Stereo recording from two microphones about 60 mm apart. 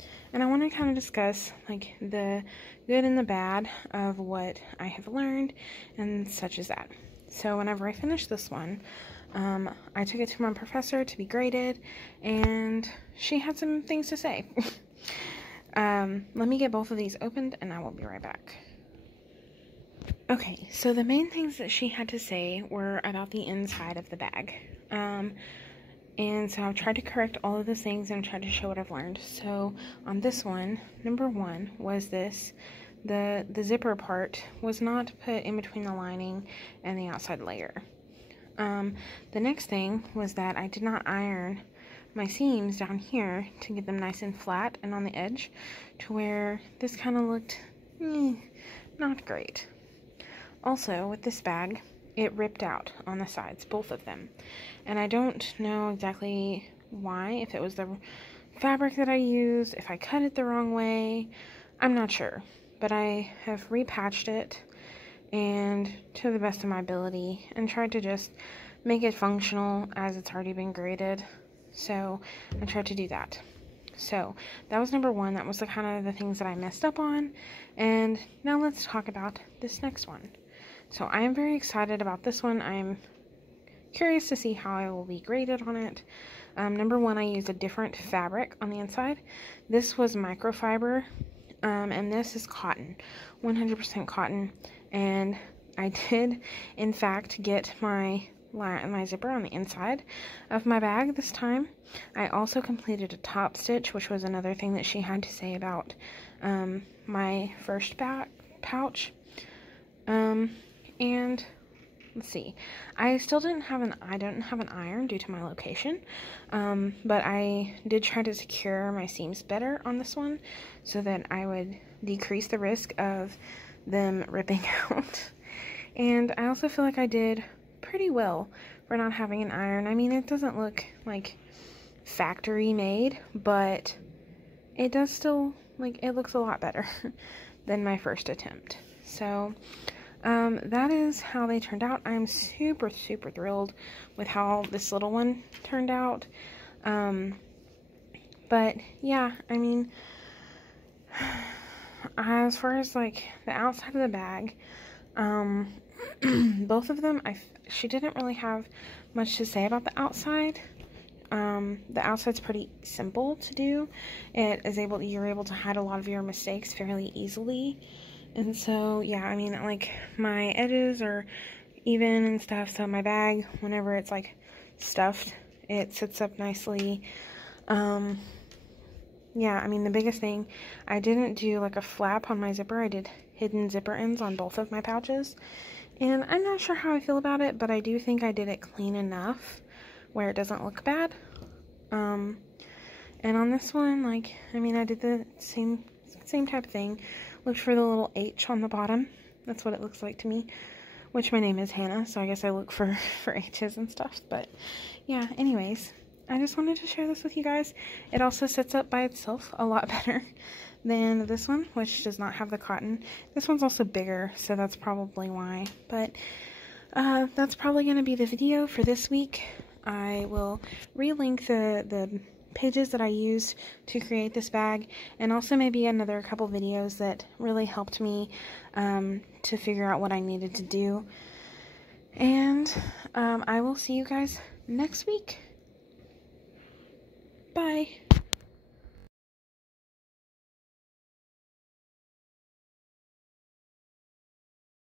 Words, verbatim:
And I want to kind of discuss like the good and the bad of what I have learned and such as that. So whenever I finished this one, um, I took it to my professor to be graded, and she had some things to say. um, let me get both of these opened and I will be right back. Okay, so the main things that she had to say were about the inside of the bag. Um, and so I've tried to correct all of those things and tried to show what I've learned. So on this one, number one was this. The, the zipper part was not put in between the lining and the outside layer. Um, the next thing was that I did not iron my seams down here to get them nice and flat and on the edge, to where this kind of looked eh, not great. Also, with this bag, it ripped out on the sides, both of them. And I don't know exactly why, if it was the fabric that I used, if I cut it the wrong way, I'm not sure. But I have repatched it, and to the best of my ability, and tried to just make it functional as it's already been graded. So I tried to do that. So that was number one. That was the kind of the things that I messed up on. And now let's talk about this next one. So I am very excited about this one. I'm curious to see how I will be graded on it. Um, number one, I used a different fabric on the inside. This was microfiber, um, and this is cotton, one hundred percent cotton. And I did, in fact, get my my zipper on the inside of my bag this time. I also completed a top stitch, which was another thing that she had to say about um, my first back pouch. Um, and let's see, I still didn't have an, I didn't have an iron due to my location, um, but I did try to secure my seams better on this one so that I would decrease the risk of them ripping out. And I also feel like I did pretty well for not having an iron. I mean, it doesn't look like factory made, but it does still, like, it looks a lot better than my first attempt. So um, that is how they turned out. I'm super, super thrilled with how this little one turned out. Um, but yeah, I mean, as far as like the outside of the bag, um, both of them, I, she didn't really have much to say about the outside. Um, the outside's pretty simple to do. It is able, you're able to hide a lot of your mistakes fairly easily. And so, yeah, I mean, like, my edges are even and stuff, so my bag, whenever it's, like, stuffed, it sits up nicely. Um, yeah, I mean, the biggest thing, I didn't do, like, a flap on my zipper. I did hidden zipper ends on both of my pouches. And I'm not sure how I feel about it, but I do think I did it clean enough where it doesn't look bad. Um, and on this one, like, I mean, I did the same, same type of thing. Looked for the little H on the bottom. That's what it looks like to me. Which my name is Hannah, so I guess I look for, for H's and stuff. But, yeah, anyways, I just wanted to share this with you guys. It also sits up by itself a lot better than this one, which does not have the cotton. This one's also bigger, so that's probably why. But, uh, that's probably going to be the video for this week. I will relink the, the pages that I used to create this bag, and also maybe another couple videos that really helped me um, to figure out what I needed to do. And um, I will see you guys next week. Bye.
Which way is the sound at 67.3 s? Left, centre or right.
Left.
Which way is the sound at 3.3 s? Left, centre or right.
Left.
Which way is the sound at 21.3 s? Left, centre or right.
Left.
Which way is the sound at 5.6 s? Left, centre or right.
Left.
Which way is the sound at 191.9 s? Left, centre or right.
Left.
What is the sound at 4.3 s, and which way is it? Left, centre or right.
A woman's voice, left.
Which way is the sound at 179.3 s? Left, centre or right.
Left.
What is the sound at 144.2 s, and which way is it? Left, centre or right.
Speech, left.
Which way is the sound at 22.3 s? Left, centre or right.
Left.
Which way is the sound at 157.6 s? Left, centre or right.
Left.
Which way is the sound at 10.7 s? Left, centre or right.
Centre.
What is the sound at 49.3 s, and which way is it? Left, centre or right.
Speech, left.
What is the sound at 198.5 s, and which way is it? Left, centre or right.
Speech, left.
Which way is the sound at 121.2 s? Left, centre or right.
Centre.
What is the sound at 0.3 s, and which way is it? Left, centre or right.
A woman's voice, left.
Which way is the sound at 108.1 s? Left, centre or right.
Centre.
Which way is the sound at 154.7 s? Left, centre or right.
Left.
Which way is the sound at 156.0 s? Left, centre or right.
Left.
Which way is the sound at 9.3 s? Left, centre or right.
Left.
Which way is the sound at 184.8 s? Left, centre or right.
Left.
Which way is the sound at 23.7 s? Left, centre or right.
Left.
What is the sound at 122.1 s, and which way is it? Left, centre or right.
Speech, left.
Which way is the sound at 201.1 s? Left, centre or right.
Left.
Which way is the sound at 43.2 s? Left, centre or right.
Centre.